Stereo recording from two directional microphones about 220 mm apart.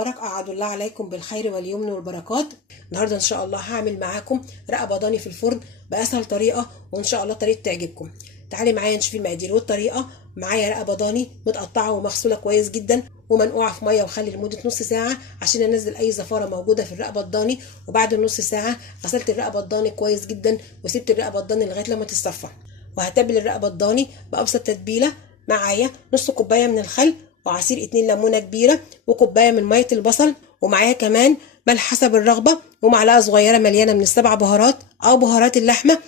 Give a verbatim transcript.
أعاد الله عليكم بالخير واليمن والبركات. النهارده ان شاء الله هعمل معاكم رقبه ضاني في الفرن باسهل طريقه، وان شاء الله طريقه تعجبكم. تعالي معايا نشوف المقادير والطريقه. معايا رقبه ضاني متقطعه ومغسوله كويس جدا ومنقوعه في ميه وخل لمده نص ساعه عشان انزل اي زفاره موجوده في الرقبه الضاني. وبعد النص ساعه غسلت الرقبه الضاني كويس جدا وسبت الرقبه الضاني لغايه لما تتصفى. وهتبل الرقبه الضاني بابسط تتبيله. معايا نص كوبايه من الخل وعصير اتنين ليمونه كبيره وكوبايه من ميه البصل، ومعايا كمان ملح حسب الرغبه، ومعلقه صغيره مليانه من السبع بهارات او بهارات اللحمه،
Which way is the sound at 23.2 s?
40° left (ahead or behind).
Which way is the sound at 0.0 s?
25° left (ahead or behind).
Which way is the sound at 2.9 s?
45° left (ahead or behind).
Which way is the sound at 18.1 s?
40° left (ahead or behind).